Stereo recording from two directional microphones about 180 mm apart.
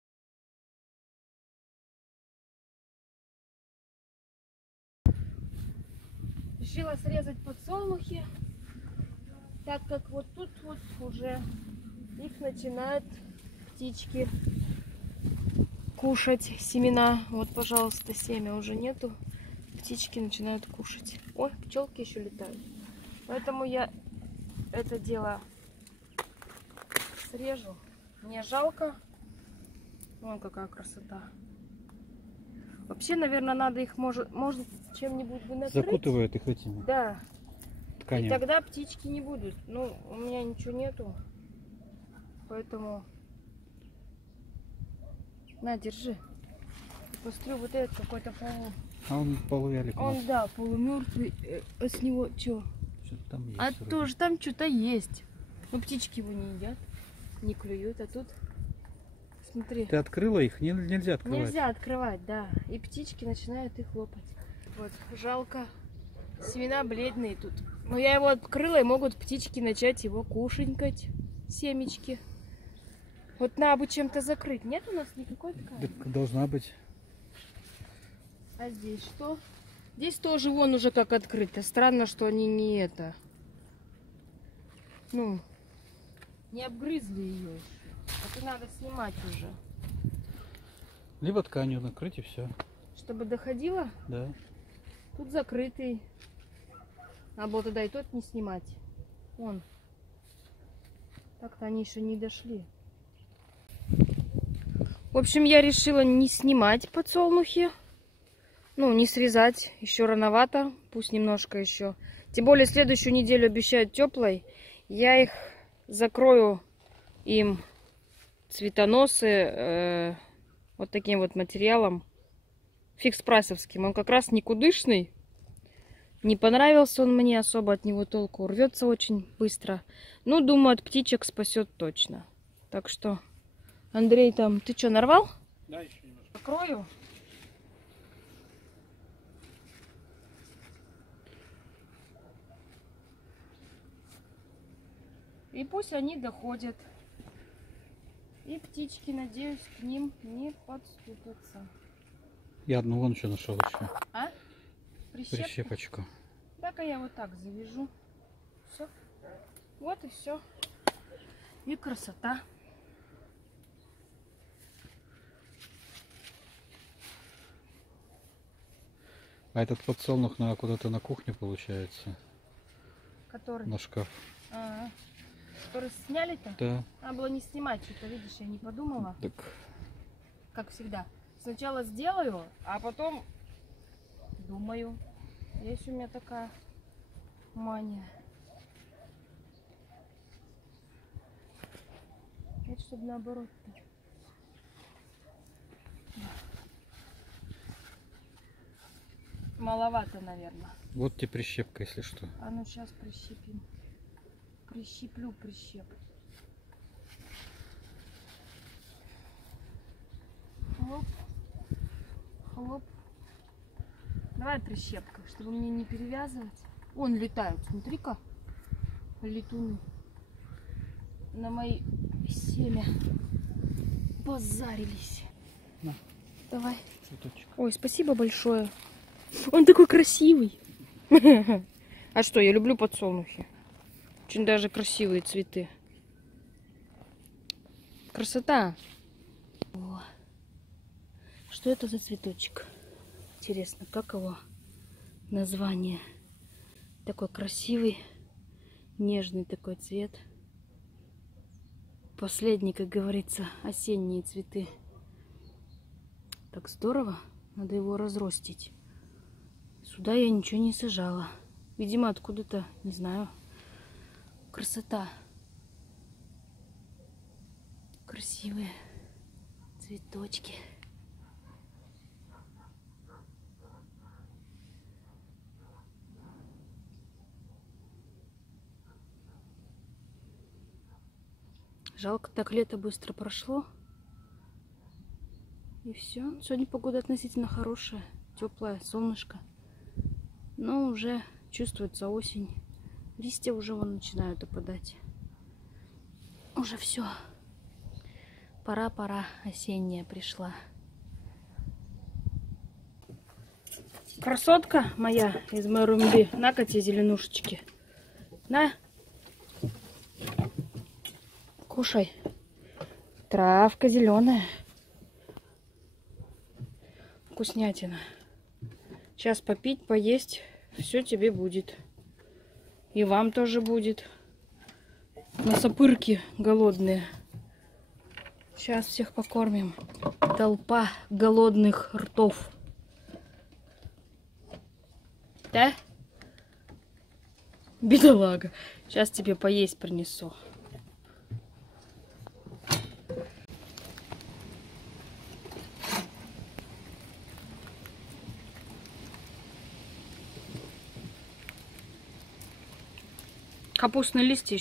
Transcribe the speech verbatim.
Решила срезать подсолнухи, так как вот тут вот уже их начинают птички кушать, семена. Вот, пожалуйста, семя уже нету, птички начинают кушать. Ой, пчелки еще летают. Поэтому я это дело срежу. Мне жалко. Вон какая красота. Вообще, наверное, надо их, может, может чем-нибудь бы накрыть. Закутывают их этими. Да. Тканью. И тогда птички не будут. Ну, у меня ничего нету. Поэтому... На, держи. Посмотрю, вот этот какой-то полу... А он полувялик. Он, да, полумертвый. А с него что? Что-то там есть. А вроде. Тоже там что-то есть. Но птички его не едят, не клюют. А тут... Смотри. Ты открыла их? Нельзя открывать. Нельзя открывать, да. И птички начинают их лопать. Вот, жалко. Семена бледные тут. Но я его открыла, и могут птички начать его кушенькать. Семечки. Вот надо бы чем-то закрыть. Нет у нас никакой ткани? Должна быть. А здесь что? Здесь тоже вон уже как открыто. Странно, что они не это. Ну, не обгрызли ее. Это надо снимать уже. Либо тканью накрыть и все. Чтобы доходило? Да. Тут закрытый. А вот тогда и тот не снимать. Вон. Так-то они еще не дошли. В общем, я решила не снимать подсолнухи. Ну, не срезать. Еще рановато. Пусть немножко еще. Тем более следующую неделю обещают теплой. Я их закрою им цветоносы э, вот таким вот материалом фикс-прайсовским. Он как раз никудышный. Не понравился он мне, особо от него толку. Рвется очень быстро. Ну, думаю, от птичек спасет точно. Так что, Андрей, там, ты что, нарвал? Да, еще немножко. Покрою. И пусть они доходят. И птички, надеюсь, к ним не подступятся. Я одну вон еще нашел еще. А? Прищепку? Прищепочку. Так-ка я вот так завяжу. Все. Вот и все. И красота. А этот подсолнух надо куда-то на кухню, получается. Который? На шкаф. А -а. Который сняли-то? Да. Надо было не снимать, что-то, видишь, я не подумала. Так. Как всегда. Сначала сделаю, а потом думаю. Есть у меня такая мания. Это чтобы наоборот-то. Маловато, наверное. Вот тебе прищепка, если что. А ну сейчас прищепим. Прищеплю прищеп. Хлоп. Хлоп. Давай прищепка, чтобы мне не перевязывать. Вон летают, смотри-ка. Летуны. На мои семя позарились. На. Давай. Цветочек. Ой, спасибо большое. Он такой красивый. А что, я люблю подсолнухи. Очень даже красивые цветы. Красота. О. Что это за цветочек? Интересно, как его название? Такой красивый, нежный такой цвет. Последние, как говорится, осенние цветы. Так здорово. Надо его разростить. Сюда я ничего не сажала. Видимо, откуда-то, не знаю. Красота. Красивые цветочки. Жалко, так лето быстро прошло. И все. Сегодня погода относительно хорошая. Теплое солнышко. Но уже чувствуется осень. Листья уже вон начинают опадать. Уже все. Пора, пора. Осенняя пришла. Красотка моя из Марумби. На-ка тебе зеленушечки. На. Кушай. Травка зеленая. Вкуснятина. Сейчас попить, поесть. Все тебе будет. И вам тоже будет. Носопырки голодные. Сейчас всех покормим. Толпа голодных ртов. Да? Бедолага. Сейчас тебе поесть принесу. Капустные листья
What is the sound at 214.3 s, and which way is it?
Speech, 15° left (ahead or behind).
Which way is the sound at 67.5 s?
30° left (ahead or behind).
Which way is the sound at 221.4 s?
15° left (ahead or behind).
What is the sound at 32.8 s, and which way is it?
Speech, 20° left (ahead or behind).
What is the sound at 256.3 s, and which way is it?
Speech, 10° left (ahead or behind).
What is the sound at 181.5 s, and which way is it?
Speech, 10° left (ahead or behind).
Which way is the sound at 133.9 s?
10° right (ahead or behind).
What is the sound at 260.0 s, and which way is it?
A woman's voice, 10° left (ahead or behind).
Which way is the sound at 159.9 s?
25° left (ahead or behind).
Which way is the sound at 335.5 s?
Centre (ahead or behind).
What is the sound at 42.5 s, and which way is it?
Speech, 30° left (ahead or behind).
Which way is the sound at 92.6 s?
15° right (ahead or behind).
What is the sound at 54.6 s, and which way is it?
Speech, 20° left (ahead or behind).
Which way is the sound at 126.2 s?
5° left (ahead or behind).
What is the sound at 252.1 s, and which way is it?
A woman's voice, 5° left (ahead or behind).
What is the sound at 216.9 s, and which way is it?
A woman's voice, 20° left (ahead or behind).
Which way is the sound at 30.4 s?
20° left (ahead or behind).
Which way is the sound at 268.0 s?
5° left (ahead or behind).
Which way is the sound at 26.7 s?
15° left (ahead or behind).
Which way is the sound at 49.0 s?
10° left (ahead or behind).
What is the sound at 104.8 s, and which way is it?
Speech, 15° left (ahead or behind).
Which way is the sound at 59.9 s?
5° left (ahead or behind).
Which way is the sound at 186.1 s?
10° left (ahead or behind).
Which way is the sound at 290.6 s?
5° left (ahead or behind).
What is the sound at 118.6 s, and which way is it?
Speech, 5° left (ahead or behind).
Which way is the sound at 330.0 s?
20° right (ahead or behind).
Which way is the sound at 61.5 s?
35° left (ahead or behind).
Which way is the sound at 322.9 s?
Centre (ahead or behind).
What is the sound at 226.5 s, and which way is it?
Speech, 15° left (ahead or behind).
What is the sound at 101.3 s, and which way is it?
Speech, 20° right (ahead or behind).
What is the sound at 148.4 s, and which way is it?
Speech, 10° left (ahead or behind).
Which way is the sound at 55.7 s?
45° left (ahead or behind).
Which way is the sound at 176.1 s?
5° left (ahead or behind).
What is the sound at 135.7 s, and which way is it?
Speech, 10° right (ahead or behind).